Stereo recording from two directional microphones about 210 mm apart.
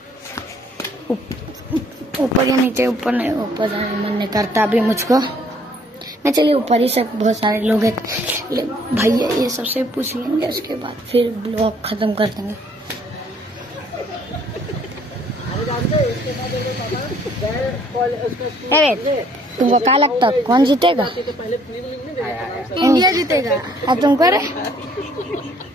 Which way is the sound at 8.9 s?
15° right (ahead or behind).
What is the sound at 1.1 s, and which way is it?
Hoot, 10° left (ahead or behind).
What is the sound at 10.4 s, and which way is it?
A woman's voice, 20° right (ahead or behind).